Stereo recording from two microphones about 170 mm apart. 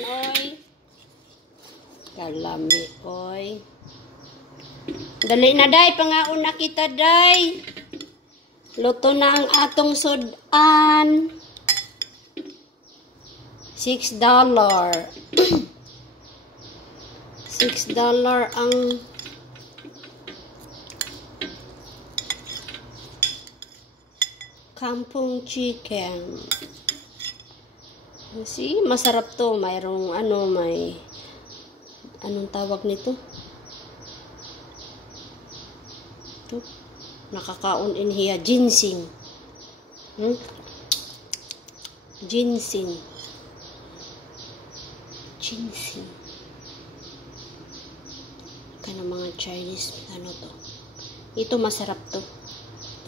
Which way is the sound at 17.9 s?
35° left (ahead or behind).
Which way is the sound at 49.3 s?
30° left (ahead or behind).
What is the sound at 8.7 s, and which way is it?
Speech, 30° left (ahead or behind).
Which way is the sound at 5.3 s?
35° left (ahead or behind).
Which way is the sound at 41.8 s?
40° left (ahead or behind).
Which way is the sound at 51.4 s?
30° left (ahead or behind).